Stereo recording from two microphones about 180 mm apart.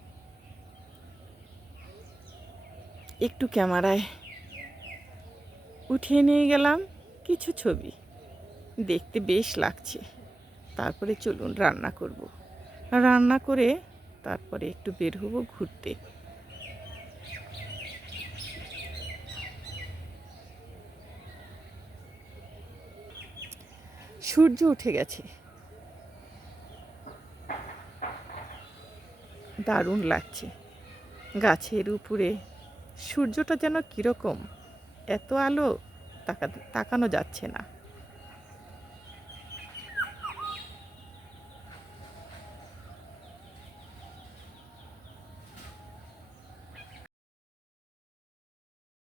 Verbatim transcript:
একটু ক্যামেরায় উঠিয়ে নিয়ে গেলাম কিছু ছবি, দেখতে বেশ লাগছে। তারপরে চলুন রান্না করব। রান্না করে তারপরে একটু বের হব ঘুরতে। সূর্য উঠে গেছে, দারুণ লাগছে। গাছের উপরে সূর্যটা যেন কীরকম, এত আলো তাকা তাকানো যাচ্ছে না।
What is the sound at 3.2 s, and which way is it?
Speech, 5° right (ahead or behind).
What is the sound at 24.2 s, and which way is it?
Speech, 15° right (ahead or behind).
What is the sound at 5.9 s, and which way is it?
Speech, 5° right (ahead or behind).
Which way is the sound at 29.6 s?
Centre (ahead or behind).